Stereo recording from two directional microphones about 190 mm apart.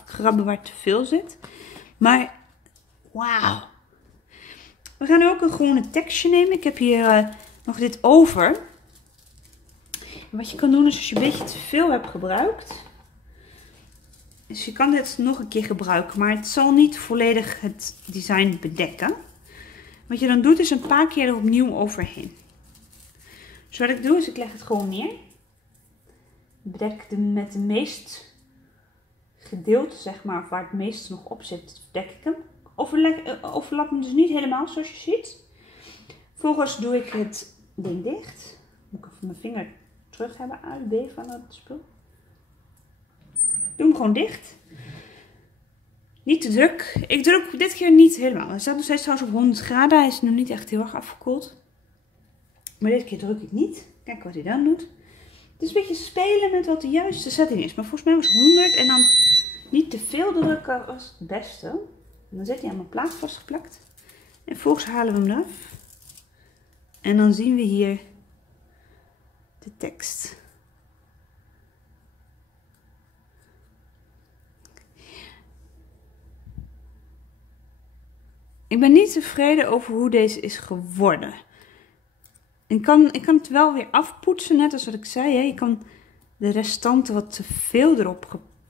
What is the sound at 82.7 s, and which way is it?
A woman's voice, 45° left (ahead or behind).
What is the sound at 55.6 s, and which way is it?
A woman's voice, 30° left (ahead or behind).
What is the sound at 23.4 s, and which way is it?
Speech, 50° left (ahead or behind).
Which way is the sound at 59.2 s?
40° left (ahead or behind).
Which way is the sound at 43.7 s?
35° left (ahead or behind).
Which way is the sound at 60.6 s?
15° left (ahead or behind).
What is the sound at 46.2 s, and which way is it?
A woman's voice, 45° left (ahead or behind).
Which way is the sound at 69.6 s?
45° left (ahead or behind).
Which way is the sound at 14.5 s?
50° left (ahead or behind).